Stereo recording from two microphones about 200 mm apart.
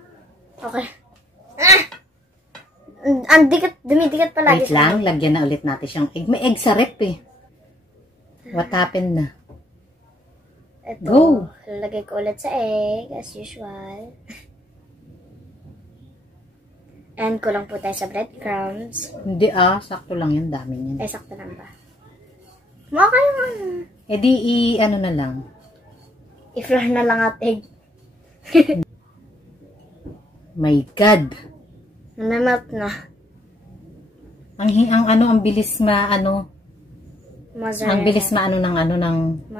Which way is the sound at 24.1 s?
30° left (ahead or behind).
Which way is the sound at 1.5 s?
15° right (ahead or behind).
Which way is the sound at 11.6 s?
5° right (ahead or behind).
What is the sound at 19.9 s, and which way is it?
A woman's voice, 25° left (ahead or behind).